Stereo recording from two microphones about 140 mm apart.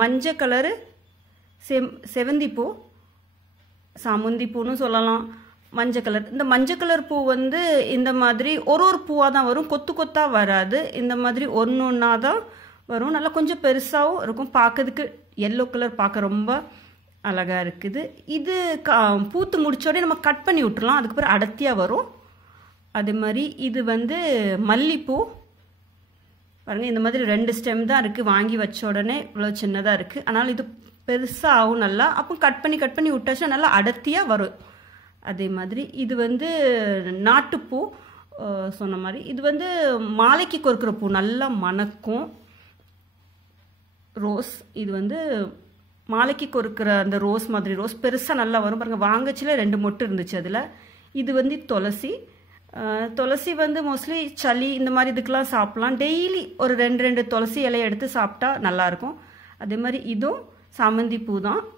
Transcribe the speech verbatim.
மஞ்சள் கலரு செம் செவந்திப்பூ, சாமந்தி பூன்னு சொல்லலாம், மஞ்சள் கலர். இந்த மஞ்சள் கலர் பூ வந்து இந்த மாதிரி ஒரு ஒரு பூவாக தான் வரும், கொத்து கொத்தாக வராது. இந்த மாதிரி ஒன்று ஒன்றா தான் வரும். நல்லா கொஞ்சம் பெருசாகவும் இருக்கும். பார்க்கறதுக்கு எல்லோ கலர் பார்க்க ரொம்ப அழகாக இருக்குது. இது கா பூத்து முடிச்சோடனே நம்ம கட் பண்ணி விட்டுறலாம், அதுக்கப்புறம் அடர்த்தியாக வரும். அதே மாதிரி இது வந்து மல்லிப்பூ பாருங்கள். இந்த மாதிரி ரெண்டு ஸ்டெம் தான் இருக்குது. வாங்கி வச்ச உடனே இவ்வளோ சின்னதாக இருக்குது. அதனால் இது பெருசாக ஆகும் நல்லா. அப்போ கட் பண்ணி கட் பண்ணி விட்டாச்சுன்னா நல்லா அடர்த்தியாக வரும். அதே மாதிரி இது வந்து நாட்டுப்பூ சொன்ன மாதிரி. இது வந்து மாலைக்கு கொறுக்கிற பூ, நல்லா மணக்கும். ரோஸ், இது வந்து மாலைக்கு கொறுக்கிற அந்த ரோஸ் மாதிரி ரோஸ் பெருசாக நல்லா வரும் பாருங்கள். வாங்கச்சில ரெண்டு மொட்டு இருந்துச்சு அதில். இது வந்து துளசி. துளசி வந்து மோஸ்ட்லி சளி இந்த மாதிரி இதுக்கெலாம் சாப்பிட்லாம். டெய்லி ஒரு ரெண்டு ரெண்டு துளசி இலையை எடுத்து சாப்பிட்டா நல்லாயிருக்கும். அதே மாதிரி இதுவும் சாமந்தி பூ தான்.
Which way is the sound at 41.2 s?
30° right (ahead or behind).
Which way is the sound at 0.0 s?
25° right (ahead or behind).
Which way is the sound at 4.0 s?
25° right (ahead or behind).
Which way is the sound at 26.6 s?
30° right (ahead or behind).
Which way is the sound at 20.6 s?
25° right (ahead or behind).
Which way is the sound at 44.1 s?
35° right (ahead or behind).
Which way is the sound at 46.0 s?
15° right (ahead or behind).